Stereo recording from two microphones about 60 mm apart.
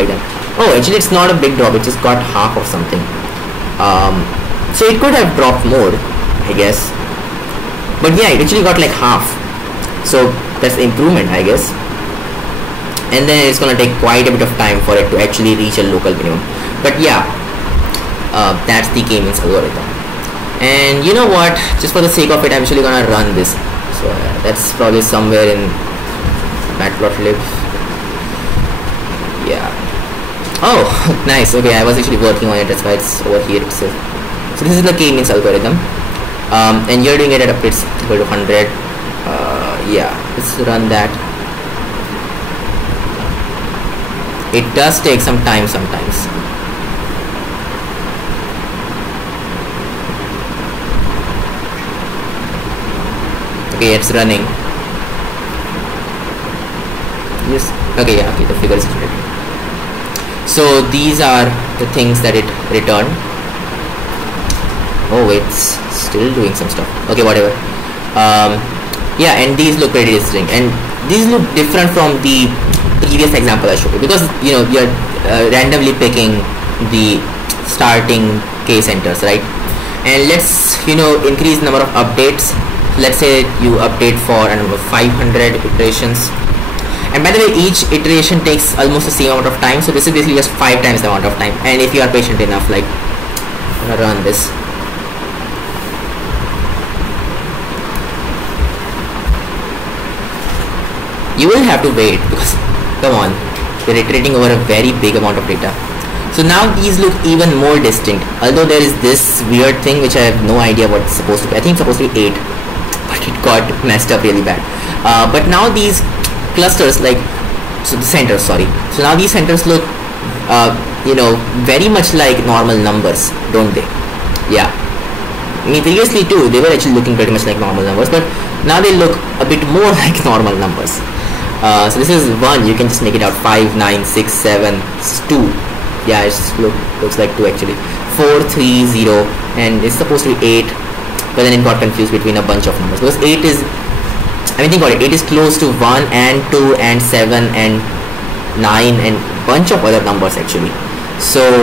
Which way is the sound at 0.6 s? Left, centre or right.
Centre.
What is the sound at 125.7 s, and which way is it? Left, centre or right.
Speech, centre.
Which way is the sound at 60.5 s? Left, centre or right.
Centre.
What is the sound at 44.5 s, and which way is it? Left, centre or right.
Speech, centre.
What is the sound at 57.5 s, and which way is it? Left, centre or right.
Speech, centre.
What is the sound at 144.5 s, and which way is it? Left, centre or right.
Speech, centre.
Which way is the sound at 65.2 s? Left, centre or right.
Centre.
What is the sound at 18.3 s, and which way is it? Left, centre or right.
Speech, centre.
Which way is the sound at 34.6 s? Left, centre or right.
Centre.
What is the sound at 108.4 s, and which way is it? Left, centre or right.
Speech, centre.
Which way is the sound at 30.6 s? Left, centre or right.
Centre.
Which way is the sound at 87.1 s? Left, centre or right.
Centre.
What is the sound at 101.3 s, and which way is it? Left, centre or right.
Speech, centre.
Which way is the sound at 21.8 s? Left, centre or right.
Centre.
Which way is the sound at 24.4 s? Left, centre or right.
Centre.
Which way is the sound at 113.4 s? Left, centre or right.
Centre.